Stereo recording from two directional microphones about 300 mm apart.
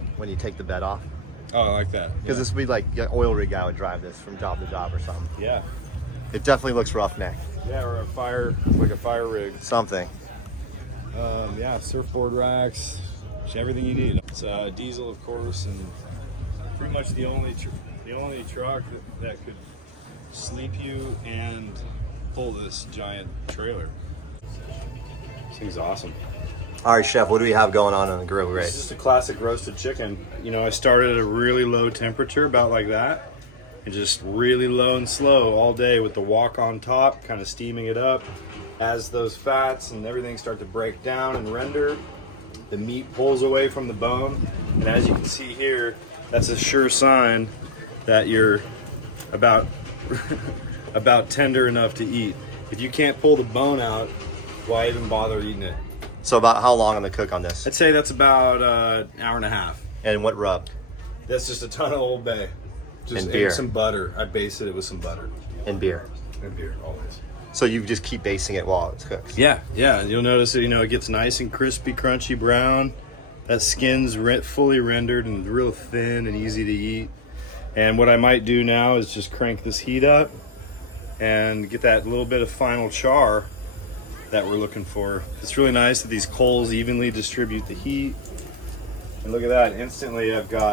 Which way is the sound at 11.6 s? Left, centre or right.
Right.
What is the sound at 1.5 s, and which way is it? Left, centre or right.
Speech, right.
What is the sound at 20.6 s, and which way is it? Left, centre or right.
Speech, right.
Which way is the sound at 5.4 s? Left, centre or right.
Right.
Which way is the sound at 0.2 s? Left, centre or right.
Centre.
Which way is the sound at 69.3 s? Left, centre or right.
Left.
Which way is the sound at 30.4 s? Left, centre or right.
Left.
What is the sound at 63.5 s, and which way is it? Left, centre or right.
Speech, centre.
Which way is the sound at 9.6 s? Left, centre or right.
Centre.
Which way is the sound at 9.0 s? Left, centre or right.
Centre.